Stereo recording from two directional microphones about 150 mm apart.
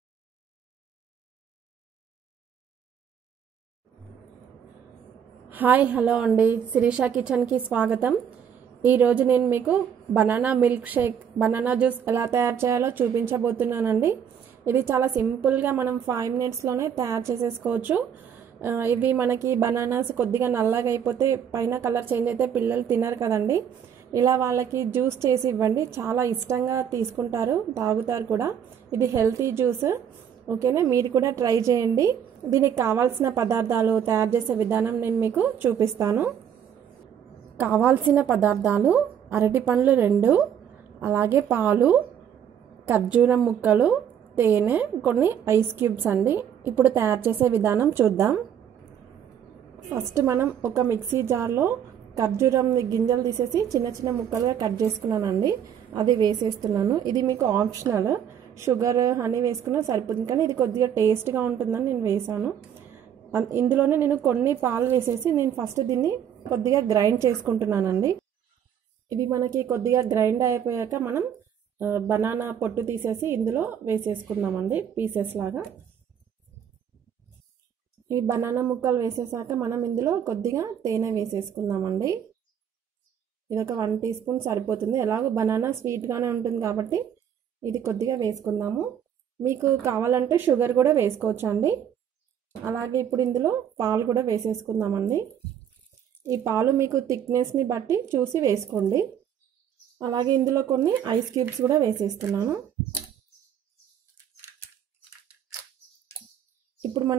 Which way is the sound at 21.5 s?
20° right (ahead or behind).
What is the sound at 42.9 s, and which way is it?
A woman's voice, 10° right (ahead or behind).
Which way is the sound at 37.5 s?
10° right (ahead or behind).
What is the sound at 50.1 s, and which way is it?
A woman's voice, 15° right (ahead or behind).